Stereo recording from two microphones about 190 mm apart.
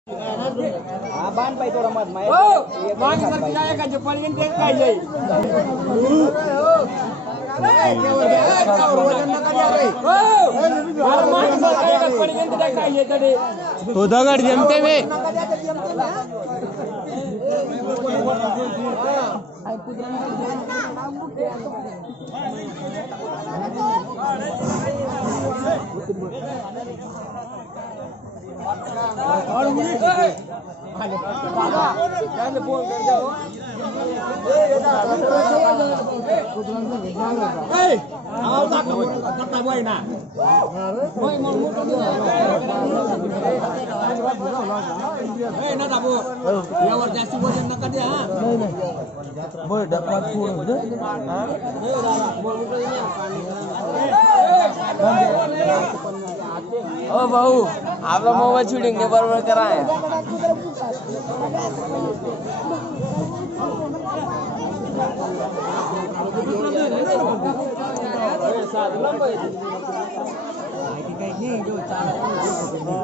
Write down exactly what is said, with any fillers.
Aban pa ito ramad may. Oh, mga sarkinaya ka Japanin din kayo. Eh, wajan na kaya. Oh, mga sarkinaya ka Japanin din kayo tadi. तो दगड जमते वे और मुझे दादा क्या phone कर दो ए आओ तक कता बोई ना बोई मन मुख ए ना दाबो या वर जास्ती वजन नका दे हां नहीं नहीं बोई डकवात पूर्ण हो हां ए दादा बोल मुख ओ भाऊ आपला मोबाईल शूटिंग ने बरोबर करा है साथ लंबा है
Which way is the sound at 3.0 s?
10° right (ahead or behind).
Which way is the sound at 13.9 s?
Centre (ahead or behind).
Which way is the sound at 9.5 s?
20° right (ahead or behind).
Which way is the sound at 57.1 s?
5° left (ahead or behind).